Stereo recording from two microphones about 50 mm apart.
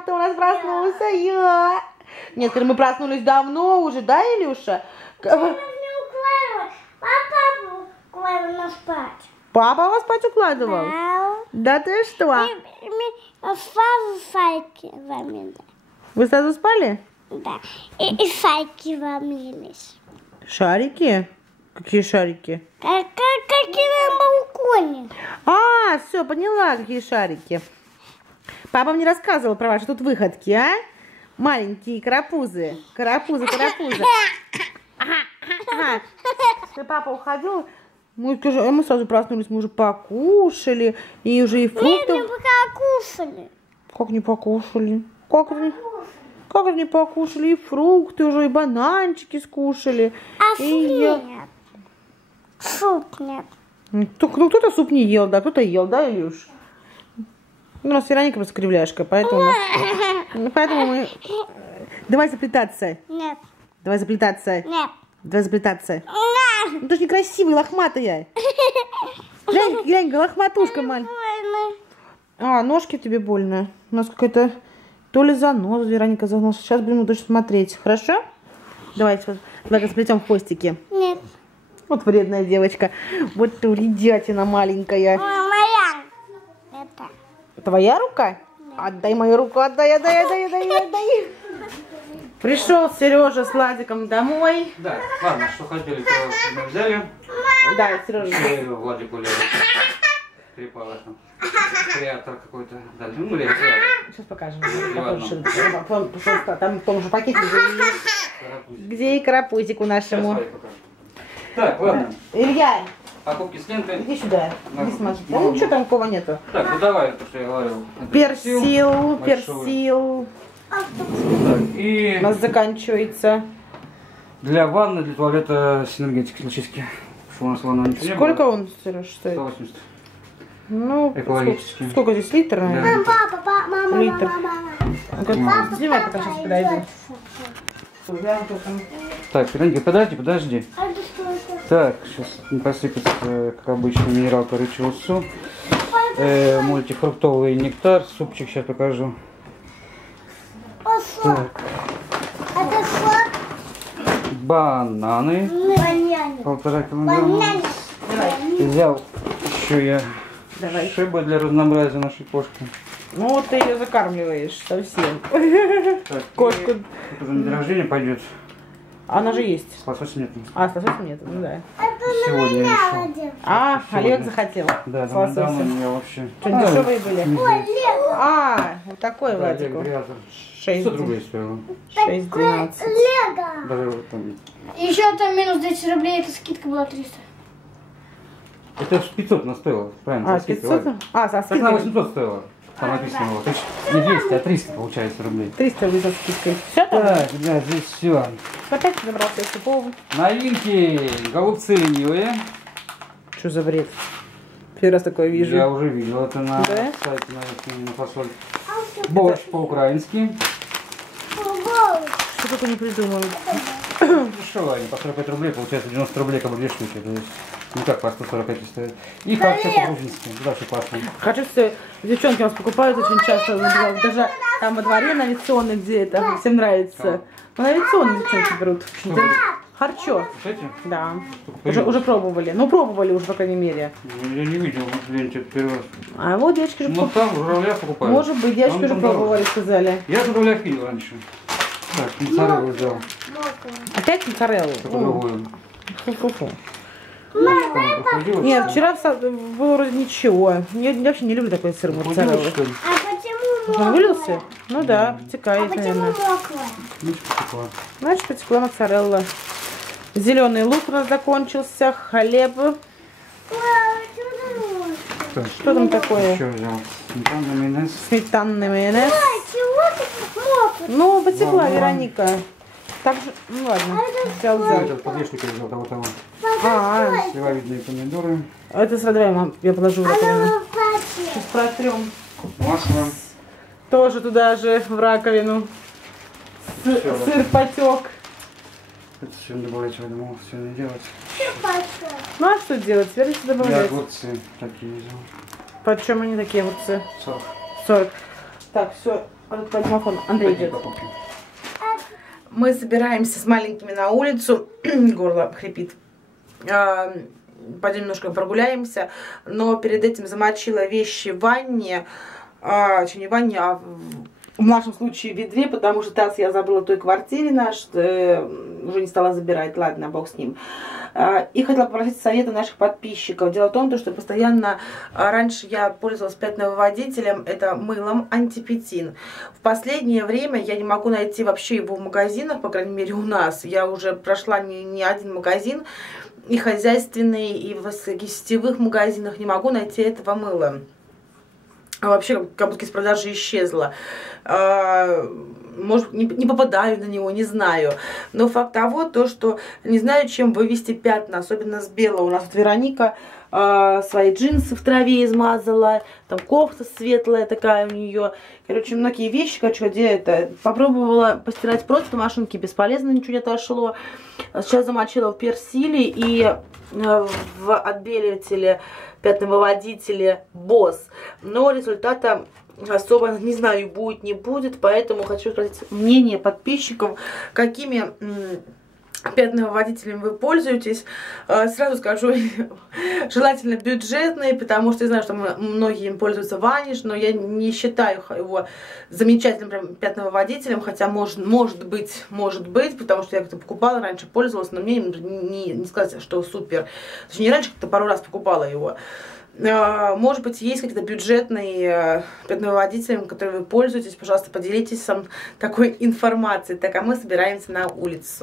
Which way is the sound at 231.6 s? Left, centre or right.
Left.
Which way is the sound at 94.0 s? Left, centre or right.
Centre.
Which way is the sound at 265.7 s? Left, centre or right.
Left.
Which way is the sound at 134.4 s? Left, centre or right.
Left.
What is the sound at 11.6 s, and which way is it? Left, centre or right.
Speech, left.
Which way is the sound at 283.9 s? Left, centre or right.
Left.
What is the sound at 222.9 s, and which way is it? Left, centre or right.
Speech, left.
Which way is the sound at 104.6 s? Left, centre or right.
Left.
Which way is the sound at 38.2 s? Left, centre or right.
Left.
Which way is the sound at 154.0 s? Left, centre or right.
Right.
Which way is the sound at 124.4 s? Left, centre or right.
Right.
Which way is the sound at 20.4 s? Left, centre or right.
Left.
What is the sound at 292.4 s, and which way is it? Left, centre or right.
Speech, left.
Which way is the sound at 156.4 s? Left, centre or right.
Right.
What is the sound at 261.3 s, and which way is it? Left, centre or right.
Speech, left.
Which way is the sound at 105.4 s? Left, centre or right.
Left.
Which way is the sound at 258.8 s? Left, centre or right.
Left.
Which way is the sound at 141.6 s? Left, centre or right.
Right.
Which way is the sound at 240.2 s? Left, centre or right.
Centre.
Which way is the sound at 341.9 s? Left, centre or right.
Centre.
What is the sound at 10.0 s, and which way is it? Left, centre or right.
A woman's voice, left.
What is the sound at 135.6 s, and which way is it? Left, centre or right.
A child's voice, left.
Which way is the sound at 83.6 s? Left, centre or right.
Left.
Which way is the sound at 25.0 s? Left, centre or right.
Left.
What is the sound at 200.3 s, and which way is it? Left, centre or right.
Speech, right.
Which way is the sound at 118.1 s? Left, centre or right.
Left.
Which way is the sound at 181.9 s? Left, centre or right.
Left.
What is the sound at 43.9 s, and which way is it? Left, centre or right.
Speech, left.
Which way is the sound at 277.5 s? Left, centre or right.
Centre.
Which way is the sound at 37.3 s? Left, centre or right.
Left.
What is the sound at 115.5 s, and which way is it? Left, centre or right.
Speech, left.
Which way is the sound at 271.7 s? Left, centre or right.
Left.